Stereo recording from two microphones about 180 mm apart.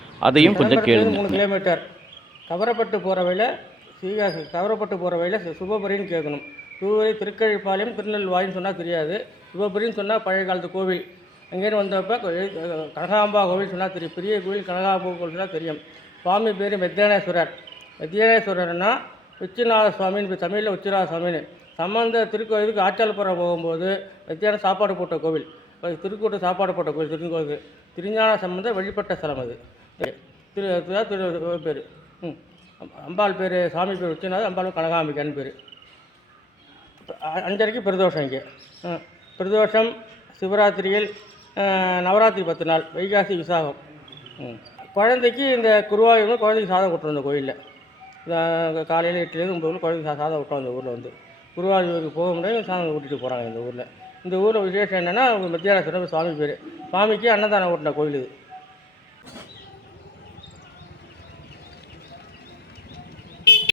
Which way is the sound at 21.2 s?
25° left (ahead or behind).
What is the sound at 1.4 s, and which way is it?
A man's voice, 20° left (ahead or behind).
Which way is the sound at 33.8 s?
20° left (ahead or behind).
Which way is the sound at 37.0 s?
20° left (ahead or behind).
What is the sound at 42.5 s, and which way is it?
Speech, 20° left (ahead or behind).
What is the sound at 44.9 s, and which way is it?
Speech, 20° left (ahead or behind).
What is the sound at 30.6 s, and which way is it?
A man's voice, 5° left (ahead or behind).